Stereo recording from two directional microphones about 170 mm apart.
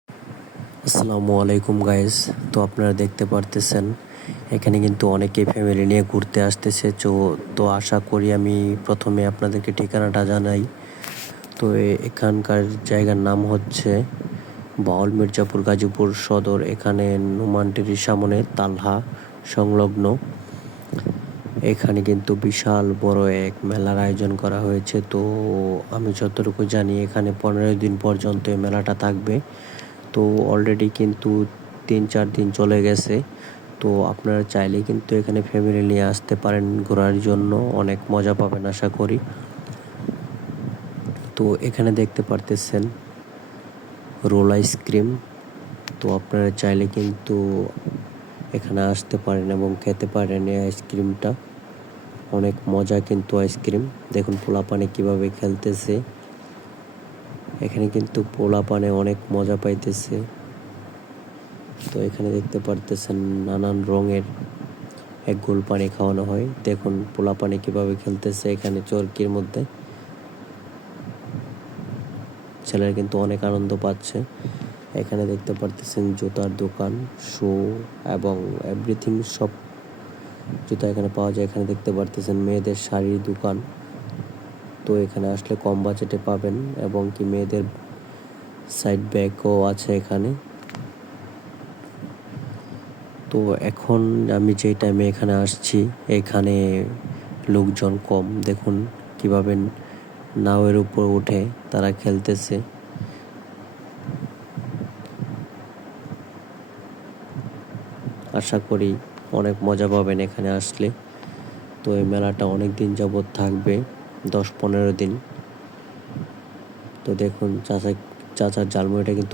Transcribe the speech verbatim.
আসসালামু আলাইকুম গাইস। তো আপনারা দেখতে পারতেছেন এখানে কিন্তু অনেকেই ফ্যামিলি নিয়ে ঘুরতে আসতেছে। তো তো আশা করি আমি প্রথমে আপনাদেরকে ঠিকানাটা জানাই। তো এখানকার জায়গার নাম হচ্ছে বাউল মির্জাপুর গাজীপুর সদর। এখানে নোমানটির সামনে তালহা সংলগ্ন এখানে কিন্তু বিশাল বড় এক মেলার আয়োজন করা হয়েছে। তো আমি যতটুকু জানি এখানে পনেরো দিন পর্যন্ত এই মেলাটা থাকবে। তো অলরেডি কিন্তু তিন চার দিন চলে গেছে। তো আপনারা চাইলে কিন্তু এখানে ফ্যামিলি নিয়ে আসতে পারেন ঘোরার জন্য, অনেক মজা পাবেন আশা করি। তো এখানে দেখতে পারতেছেন রোল আইসক্রিম। তো আপনারা চাইলে কিন্তু এখানে আসতে পারেন এবং খেতে পারেন এই আইসক্রিমটা। অনেক মজা কিন্তু আইসক্রিম। দেখুন পোলাপানে কিভাবে খেলতেছে। এখানে কিন্তু পোলাপানে অনেক মজা পাইতেছে। তো এখানে দেখতে পারতেছেন নানান রঙের এক গোল পানি খাওয়ানো হয়। দেখুন পোলাপানে কিভাবে খেলতেছে এখানে চরকির মধ্যে। ছেলেরা কিন্তু অনেক আনন্দ পাচ্ছে। এখানে দেখতে পারতেছেন জুতার দোকান, শু এবং এভরিথিং সব জুতা এখানে পাওয়া যায়। এখানে দেখতে পারতেছেন মেয়েদের শাড়ির দোকান। তো এখানে আসলে কম বাজেটে পাবেন এবং কি মেয়েদের সাইড ব্যাগও আছে এখানে। তো এখন আমি যে টাইমে এখানে আসছি এখানে লোকজন কম। দেখুন কিভাবে নাওয়ের উপর উঠে তারা খেলতেছে। আশা করি অনেক মজা পাবেন এখানে আসলে। তো এই মেলাটা অনেক দিন যাবত থাকবে, দশ পনেরো দিন। তো দেখুন চাচা চাচার জালমুড়িটা কিন্তু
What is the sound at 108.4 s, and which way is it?
Speech, 45° right (ahead or behind).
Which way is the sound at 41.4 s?
55° right (ahead or behind).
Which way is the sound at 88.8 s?
30° right (ahead or behind).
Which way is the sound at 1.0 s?
55° right (ahead or behind).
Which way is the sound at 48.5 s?
40° right (ahead or behind).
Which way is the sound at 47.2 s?
40° right (ahead or behind).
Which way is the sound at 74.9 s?
25° right (ahead or behind).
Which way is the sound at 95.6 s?
60° right (ahead or behind).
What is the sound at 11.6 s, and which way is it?
Speech, 50° right (ahead or behind).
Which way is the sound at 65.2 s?
45° right (ahead or behind).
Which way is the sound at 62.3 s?
30° right (ahead or behind).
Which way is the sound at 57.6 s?
40° right (ahead or behind).